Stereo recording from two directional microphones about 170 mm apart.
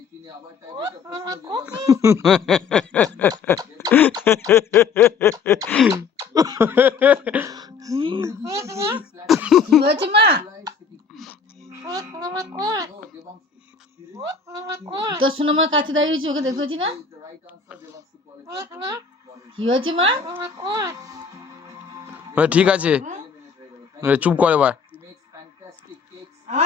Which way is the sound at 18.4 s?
20° right (ahead or behind).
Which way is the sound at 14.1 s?
20° right (ahead or behind).